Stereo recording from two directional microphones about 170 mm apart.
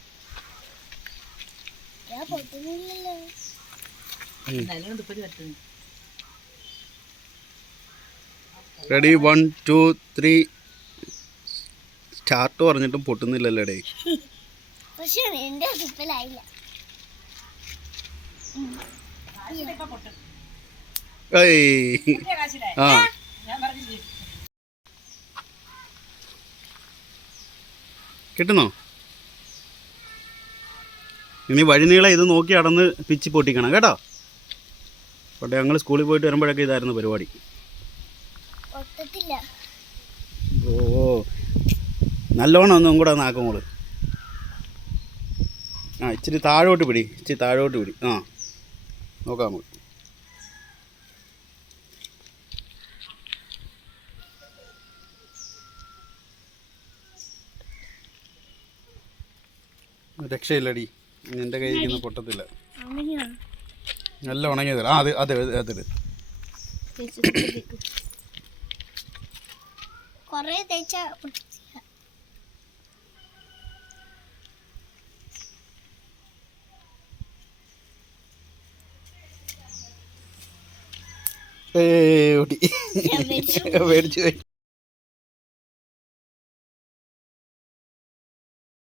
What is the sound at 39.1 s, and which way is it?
A child's voice, 10° right (ahead or behind).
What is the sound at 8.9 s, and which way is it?
Speech, 10° right (ahead or behind).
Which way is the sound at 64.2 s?
5° right (ahead or behind).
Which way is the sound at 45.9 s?
5° right (ahead or behind).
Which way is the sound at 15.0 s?
20° left (ahead or behind).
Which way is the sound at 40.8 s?
10° right (ahead or behind).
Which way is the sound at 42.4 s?
20° right (ahead or behind).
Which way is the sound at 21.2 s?
20° right (ahead or behind).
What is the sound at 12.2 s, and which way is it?
Speech, 20° right (ahead or behind).